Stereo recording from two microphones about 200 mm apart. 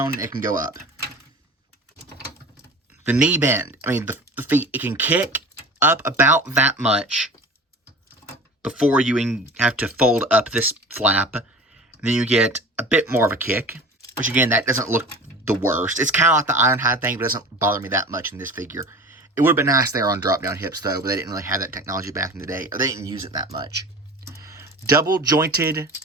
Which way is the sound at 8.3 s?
5° right (ahead or behind).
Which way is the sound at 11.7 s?
5° right (ahead or behind).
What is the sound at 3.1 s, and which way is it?
Speech, 5° right (ahead or behind).